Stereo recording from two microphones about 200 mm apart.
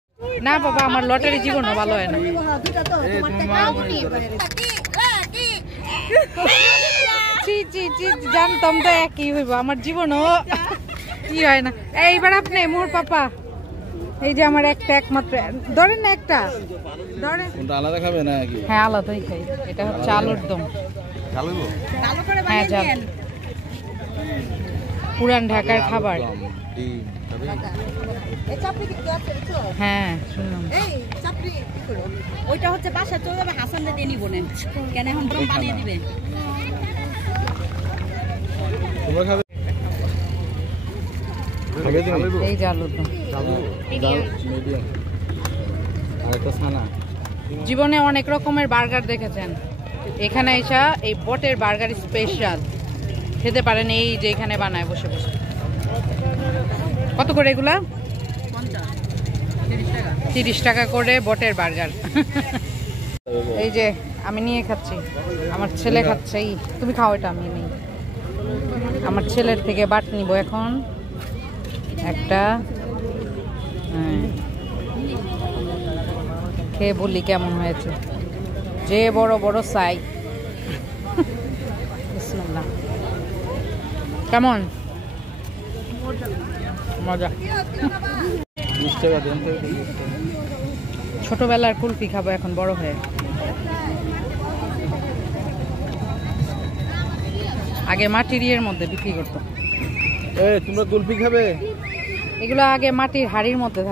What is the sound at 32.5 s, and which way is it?
Speech, 45° right (ahead or behind).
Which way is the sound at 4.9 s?
45° right (ahead or behind).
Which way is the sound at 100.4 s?
55° right (ahead or behind).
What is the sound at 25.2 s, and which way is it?
Speech, centre (ahead or behind).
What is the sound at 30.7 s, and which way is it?
Speech, 60° left (ahead or behind).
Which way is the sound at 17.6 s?
55° right (ahead or behind).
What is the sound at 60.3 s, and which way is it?
Speech, centre (ahead or behind).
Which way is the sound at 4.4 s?
45° right (ahead or behind).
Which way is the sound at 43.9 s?
40° left (ahead or behind).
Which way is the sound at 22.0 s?
55° right (ahead or behind).